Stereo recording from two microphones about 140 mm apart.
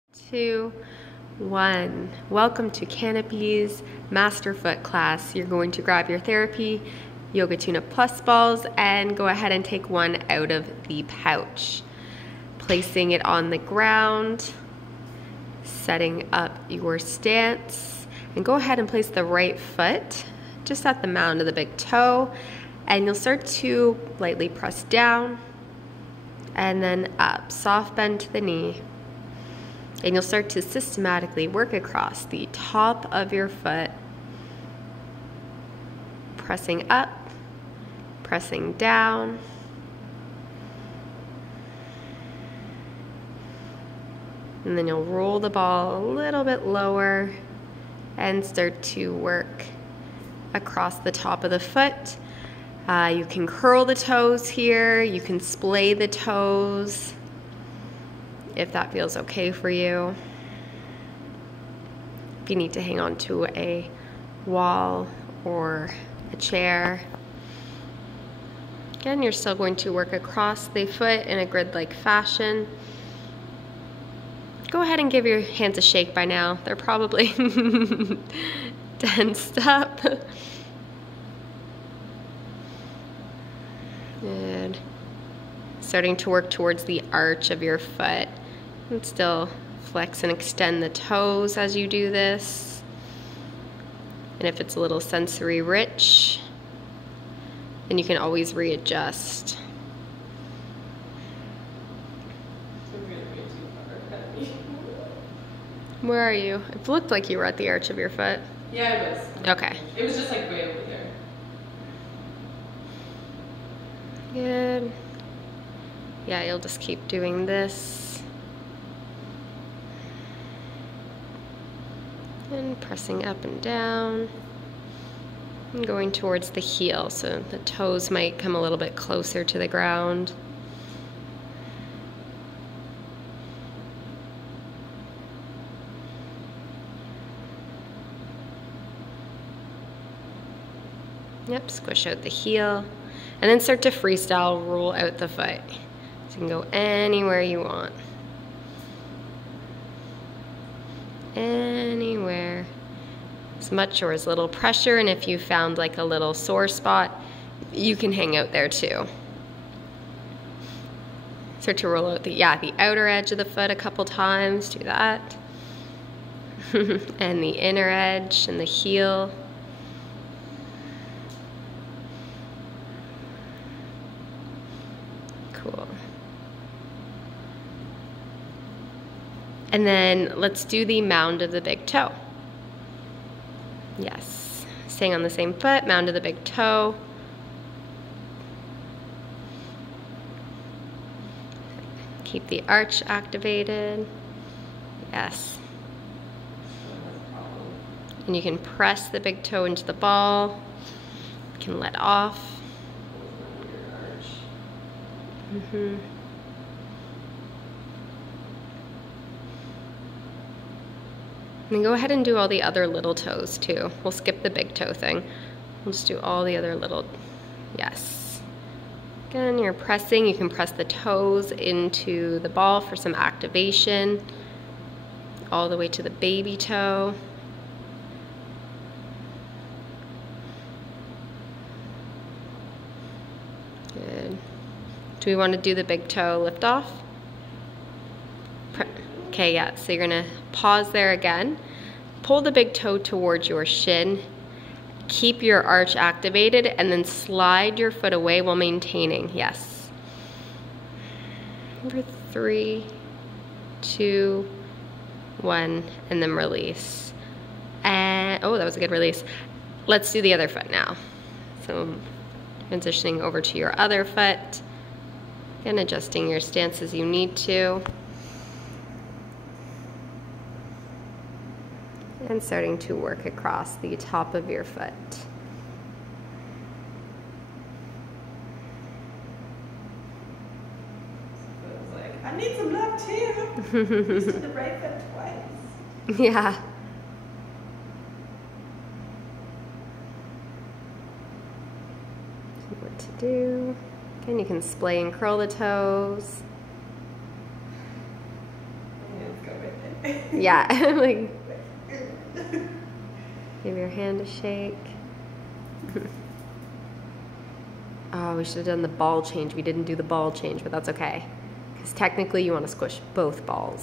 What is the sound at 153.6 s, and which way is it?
A woman's voice, 15° right (ahead or behind).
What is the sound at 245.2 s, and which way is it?
A woman's voice, 10° right (ahead or behind).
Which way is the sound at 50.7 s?
15° right (ahead or behind).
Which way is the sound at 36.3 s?
15° right (ahead or behind).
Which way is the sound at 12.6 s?
10° right (ahead or behind).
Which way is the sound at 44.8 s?
15° right (ahead or behind).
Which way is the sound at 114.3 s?
15° right (ahead or behind).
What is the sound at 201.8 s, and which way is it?
A woman's voice, 10° right (ahead or behind).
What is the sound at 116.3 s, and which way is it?
Speech, 15° right (ahead or behind).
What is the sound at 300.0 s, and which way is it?
A man's voice, centre (ahead or behind).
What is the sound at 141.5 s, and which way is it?
A woman's voice, 15° right (ahead or behind).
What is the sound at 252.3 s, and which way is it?
Speech, 5° right (ahead or behind).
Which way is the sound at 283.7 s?
Centre (ahead or behind).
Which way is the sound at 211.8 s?
15° right (ahead or behind).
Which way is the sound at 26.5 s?
10° right (ahead or behind).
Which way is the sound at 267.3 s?
10° right (ahead or behind).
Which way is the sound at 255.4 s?
10° right (ahead or behind).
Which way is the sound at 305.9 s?
Centre (ahead or behind).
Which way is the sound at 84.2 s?
15° right (ahead or behind).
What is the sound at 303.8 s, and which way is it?
A man's voice, 5° left (ahead or behind).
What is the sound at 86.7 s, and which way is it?
Speech, 10° right (ahead or behind).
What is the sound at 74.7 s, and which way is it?
Speech, 10° right (ahead or behind).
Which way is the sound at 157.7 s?
15° right (ahead or behind).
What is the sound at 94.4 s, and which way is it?
A woman's voice, 10° right (ahead or behind).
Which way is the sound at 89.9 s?
10° right (ahead or behind).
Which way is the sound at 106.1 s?
20° right (ahead or behind).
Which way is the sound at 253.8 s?
15° right (ahead or behind).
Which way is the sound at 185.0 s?
10° right (ahead or behind).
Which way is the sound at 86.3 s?
10° left (ahead or behind).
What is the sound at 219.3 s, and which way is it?
A woman's voice, 10° right (ahead or behind).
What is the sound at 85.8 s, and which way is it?
Speech, 10° right (ahead or behind).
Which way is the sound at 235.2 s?
15° right (ahead or behind).